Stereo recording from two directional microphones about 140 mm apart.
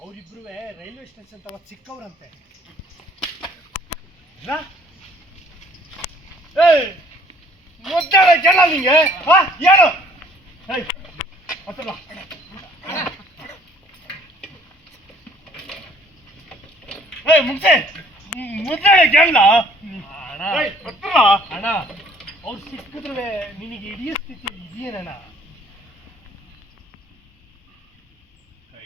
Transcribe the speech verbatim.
ಅವರಿಬ್ರು railway station ತವ ಚಿಕ್ಕವ್ರಂತೆ. ಮುದ್ದಾಡ ಜನ ನಿಂಗೆ ಏನು ಹತ್ತಲ್ಲ ಏ ಮುಗ್ಸೆ ಮುದ್ದಾಡ ಜನ ಹತ್ತಲ್ಲ ಅಣ್ಣ. ಅವ್ರು ಸಿಕ್ಕಿದ್ರೆ ನಿನಗೆ ಹಿಡಿಯೋ ಸ್ಥಿತಿಯಲ್ಲಿ ಇದೆಯೇನಣ್ಣ?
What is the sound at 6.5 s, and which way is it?
Speech, centre (ahead or behind).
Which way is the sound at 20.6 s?
Centre (ahead or behind).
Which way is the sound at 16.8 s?
10° left (ahead or behind).